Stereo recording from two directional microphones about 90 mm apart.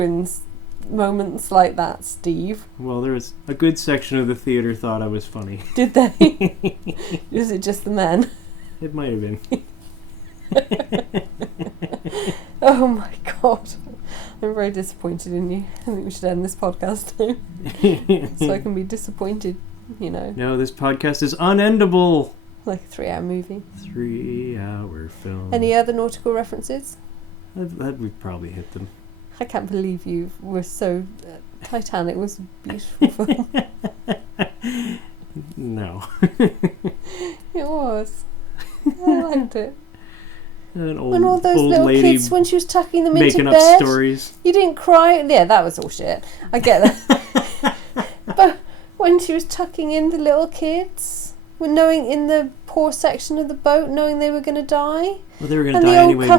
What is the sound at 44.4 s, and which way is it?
A woman's voice, 50° right (ahead or behind).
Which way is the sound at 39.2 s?
45° right (ahead or behind).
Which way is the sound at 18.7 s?
50° right (ahead or behind).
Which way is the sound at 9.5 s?
50° right (ahead or behind).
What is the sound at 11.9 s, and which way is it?
A woman's voice, 50° right (ahead or behind).